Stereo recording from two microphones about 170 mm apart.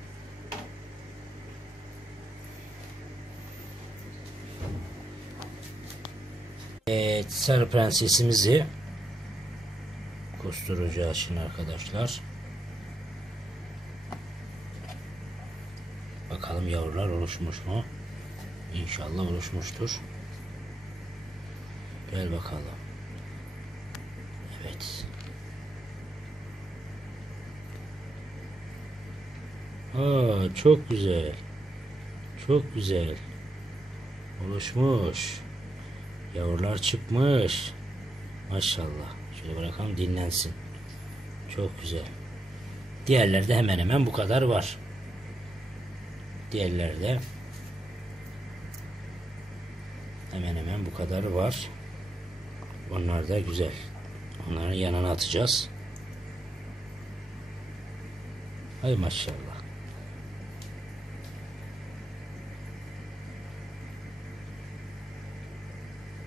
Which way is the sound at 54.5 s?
35° right (ahead or behind).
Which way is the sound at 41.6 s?
20° right (ahead or behind).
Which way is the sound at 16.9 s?
40° right (ahead or behind).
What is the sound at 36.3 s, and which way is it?
Speech, 35° right (ahead or behind).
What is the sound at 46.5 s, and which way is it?
Speech, 40° right (ahead or behind).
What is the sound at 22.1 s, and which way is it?
Speech, 30° right (ahead or behind).